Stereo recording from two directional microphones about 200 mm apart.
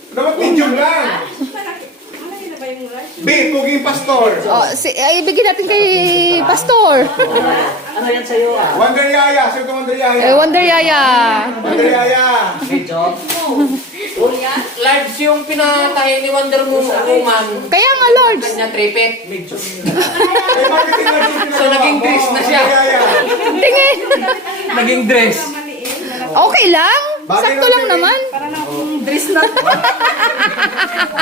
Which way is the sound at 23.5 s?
10° right (ahead or behind).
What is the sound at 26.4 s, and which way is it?
Speech, 15° right (ahead or behind).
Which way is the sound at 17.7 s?
15° right (ahead or behind).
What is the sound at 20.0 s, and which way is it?
Speech, 15° right (ahead or behind).